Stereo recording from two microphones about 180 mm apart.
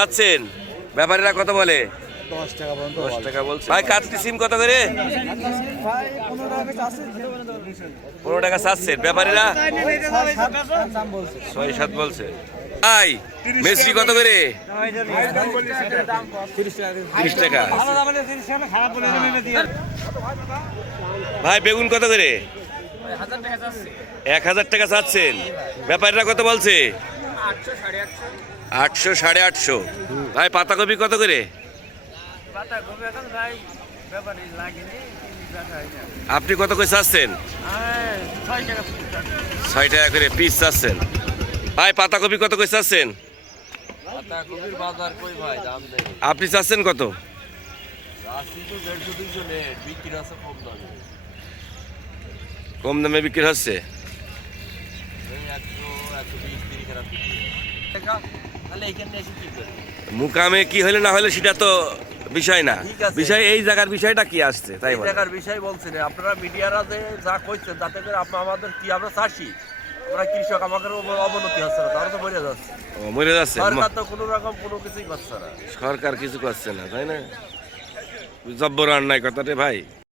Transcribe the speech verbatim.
আছেন ব্যাপারীরা কত বলে? দশ টাকা পর্যন্ত দশ টাকা বলছে। ভাই কাটতি সিম কত করে? পনেরো টাকা চাচ্ছেন ব্যাপারীরা? ছয় সাত বলছে। ভাই মিষ্টি কত করে? তিরিশ টাকা। ভাই বেগুন কত করে? এক হাজার টাকা চাচ্ছেন ব্যাপারীরা কত বলছে? আটশো সাড়ে আটশো। ভাই পাতাকপি কত করে? আপনি কত করে চাচ্ছেন? ছয় টাকা করে পিস চাচ্ছেন। ভাই পাতাকপি কত করে চাচ্ছেন? আপনি চাচ্ছেন কত? কম দামে বিক্রি হচ্ছে। মুকামে কি হলে না হলে সেটা তো বিষয় না, বিষয় এই জায়গার বিষয়টা কি আসছে তাই জায়গার বিষয় বলছেন আপনারা মিডিয়ারা যে যা কইছেন তাতে করে আমাদের কি আমরা চাষি আমরা কৃষক আমাদের অবনতি হচ্ছে না, তারা তো মরে যাচ্ছে। ও মরে যাচ্ছে, সরকার তো কোনো রকম কোনো কিছুই করছে না, সরকার কিছু করছে না তাই না? জব্বর অন্যায় কথাটা ভাই।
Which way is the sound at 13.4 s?
35° left (ahead or behind).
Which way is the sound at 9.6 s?
70° left (ahead or behind).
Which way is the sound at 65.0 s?
15° left (ahead or behind).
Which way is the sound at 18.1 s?
40° left (ahead or behind).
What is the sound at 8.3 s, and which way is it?
A man's voice, 5° right (ahead or behind).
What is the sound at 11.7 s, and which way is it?
A man's voice, 5° left (ahead or behind).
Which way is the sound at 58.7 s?
30° left (ahead or behind).